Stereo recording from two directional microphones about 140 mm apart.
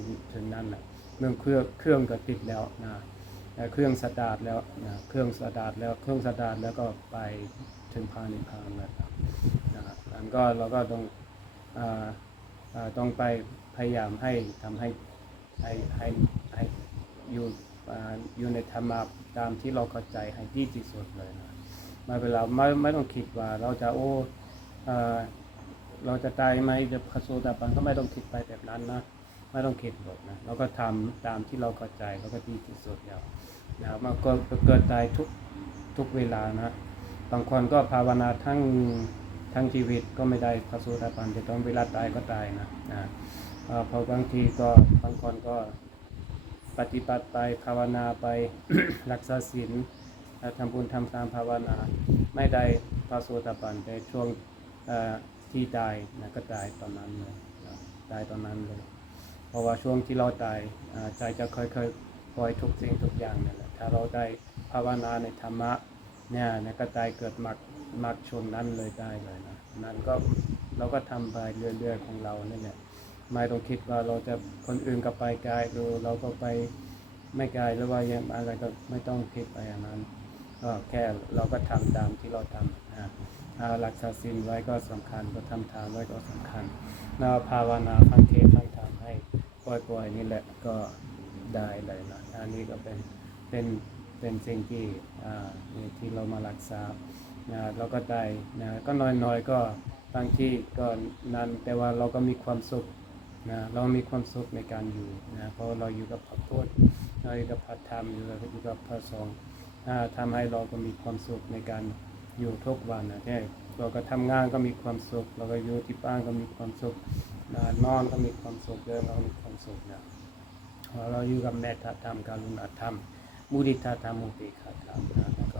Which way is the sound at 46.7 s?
20° left (ahead or behind).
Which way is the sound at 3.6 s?
15° left (ahead or behind).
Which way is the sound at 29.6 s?
15° left (ahead or behind).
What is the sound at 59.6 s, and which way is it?
Speech, 20° left (ahead or behind).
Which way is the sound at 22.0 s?
20° left (ahead or behind).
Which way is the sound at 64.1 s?
15° left (ahead or behind).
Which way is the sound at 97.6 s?
15° left (ahead or behind).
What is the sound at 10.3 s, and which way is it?
Speech, 20° left (ahead or behind).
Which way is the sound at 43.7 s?
20° left (ahead or behind).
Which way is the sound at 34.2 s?
20° left (ahead or behind).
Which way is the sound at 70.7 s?
20° left (ahead or behind).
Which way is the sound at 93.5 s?
15° left (ahead or behind).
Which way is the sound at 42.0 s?
20° left (ahead or behind).